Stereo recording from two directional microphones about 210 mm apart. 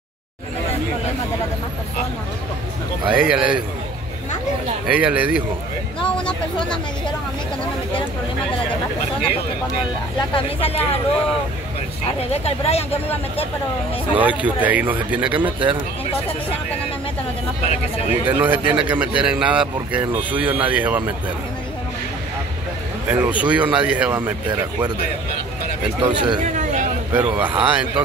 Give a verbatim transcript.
A ella le dijo. Ella le dijo. No, una persona me dijeron a mí que no me metiera en problemas de las demás personas, porque cuando la, la camisa le jaló a Rebeca, al Brian, yo me iba a meter, pero me No, es que usted ahí. ahí no se tiene que meter. Entonces me dijeron que no me metan los demás problemas. De usted no se tiene que meter en nada porque en lo suyo nadie se va a meter. En lo suyo nadie se va a meter, acuérdese. Entonces, pero ajá, entonces.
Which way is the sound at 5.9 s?
5° left (ahead or behind).